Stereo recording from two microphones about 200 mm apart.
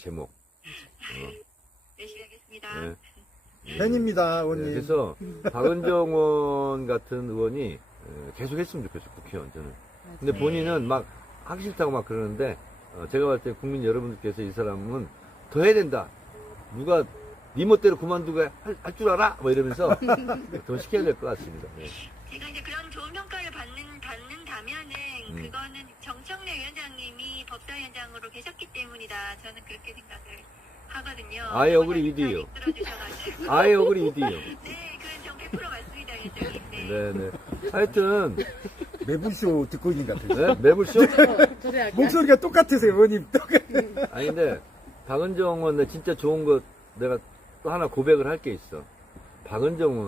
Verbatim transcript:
제목. 어. 열심히 하겠습니다. 네. 네. 팬입니다, 의원님. 네, 그래서 박은정 의원 같은 의원이 계속 했으면 좋겠어요, 국회의원 저는. 근데 본인은 막 하기 싫다고 막 그러는데 어, 제가 봤을 때 국민 여러분들께서 이 사람은 더 해야 된다. 누가 네 멋대로 그만두고 할 줄 알아? 뭐 이러면서 더 시켜야 될 것 같습니다. 네. 제가 이제 그런 좋은 평가를 받는, 받는다면은 음. 그거는 정청래 위원장님이 법사위원장으로 계셨기 때문이다. 저는 그렇게 생각을 하거든요. I agree with you. I agree with you. 네, 그건 정 백 퍼센트 맞습니다, 위원장님. 네. 네네. 하여튼 매불쇼 듣고 있는 것 같아요. 네? 매불쇼? 목소리가 똑같으세요, 의원님. 아니 근데 박은정 의원 진짜 좋은 거 내가 또 하나 고백을 할 게 있어. 박은정 의원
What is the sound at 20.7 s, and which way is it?
A man's voice, 5° right (ahead or behind).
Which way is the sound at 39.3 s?
15° left (ahead or behind).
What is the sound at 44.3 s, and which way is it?
A man's voice, 5° right (ahead or behind).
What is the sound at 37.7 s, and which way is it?
A man's voice, 10° right (ahead or behind).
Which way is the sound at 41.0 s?
20° left (ahead or behind).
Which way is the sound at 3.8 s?
15° left (ahead or behind).